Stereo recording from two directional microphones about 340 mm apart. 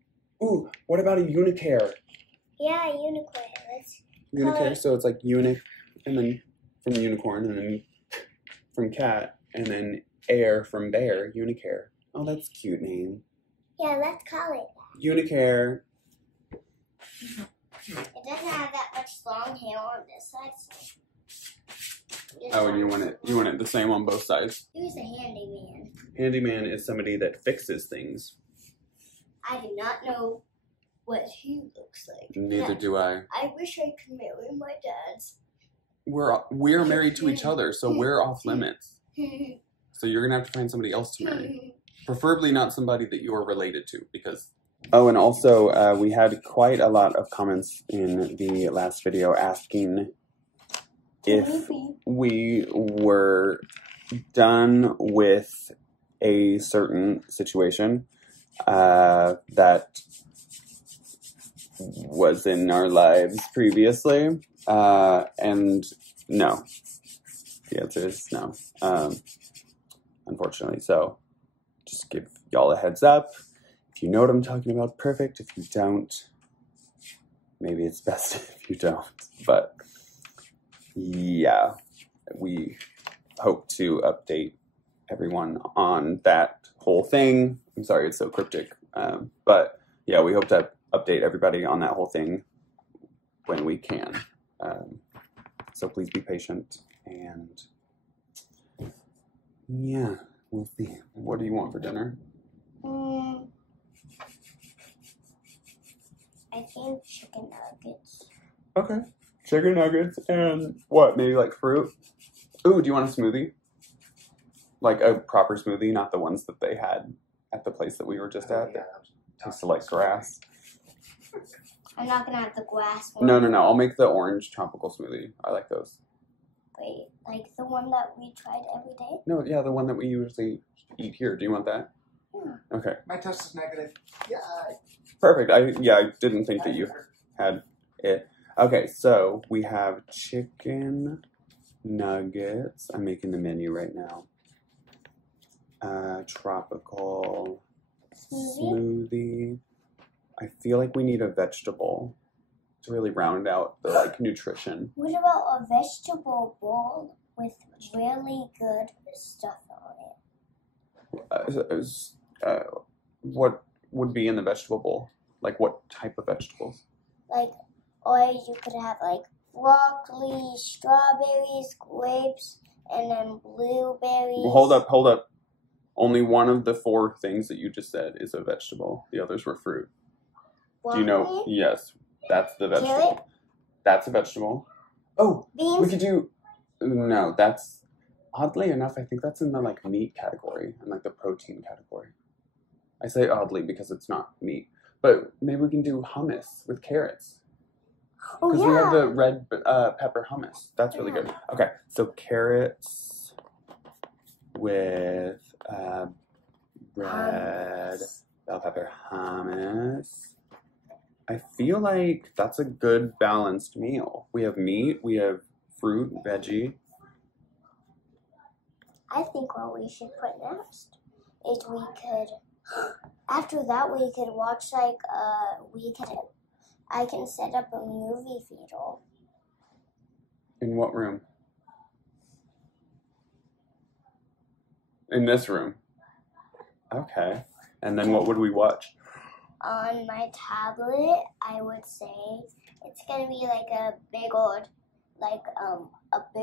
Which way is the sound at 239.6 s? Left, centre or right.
Centre.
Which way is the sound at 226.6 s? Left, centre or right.
Centre.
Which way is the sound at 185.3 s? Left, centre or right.
Centre.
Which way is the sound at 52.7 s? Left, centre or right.
Centre.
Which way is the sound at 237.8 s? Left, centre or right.
Centre.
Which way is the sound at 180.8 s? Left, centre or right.
Centre.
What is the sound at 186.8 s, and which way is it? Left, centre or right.
Speech, centre.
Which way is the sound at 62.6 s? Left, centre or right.
Centre.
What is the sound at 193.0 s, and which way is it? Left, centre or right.
Speech, centre.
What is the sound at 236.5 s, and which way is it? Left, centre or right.
Cough, centre.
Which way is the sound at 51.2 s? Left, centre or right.
Centre.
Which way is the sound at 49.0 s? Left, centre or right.
Centre.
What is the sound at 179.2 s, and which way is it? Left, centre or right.
Speech, centre.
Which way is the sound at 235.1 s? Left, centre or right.
Centre.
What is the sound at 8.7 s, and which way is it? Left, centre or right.
Speech, centre.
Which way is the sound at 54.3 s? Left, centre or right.
Centre.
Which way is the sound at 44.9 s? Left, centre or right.
Centre.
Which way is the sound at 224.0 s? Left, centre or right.
Centre.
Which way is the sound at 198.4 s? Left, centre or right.
Centre.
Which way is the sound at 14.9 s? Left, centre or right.
Centre.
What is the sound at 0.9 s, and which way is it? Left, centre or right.
Speech, centre.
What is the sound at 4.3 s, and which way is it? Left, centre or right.
Speech, centre.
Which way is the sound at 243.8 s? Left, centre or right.
Centre.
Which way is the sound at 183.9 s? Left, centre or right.
Centre.